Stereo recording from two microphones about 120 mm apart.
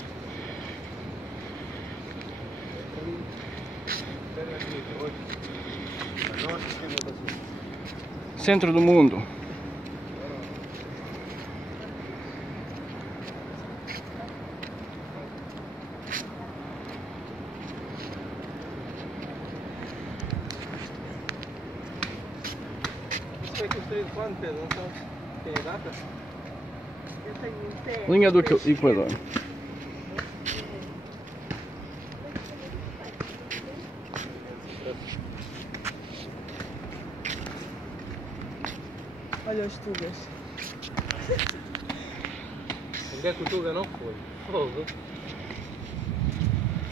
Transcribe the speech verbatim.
Centro do mundo. Isso vai construído quando, Pedro? Não sabe? Tem data? Eu tenho um pé. Linha do Equador. Olha os tugas. Onde é que o tuga não foi? Fogo.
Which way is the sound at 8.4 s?
5° left (ahead or behind).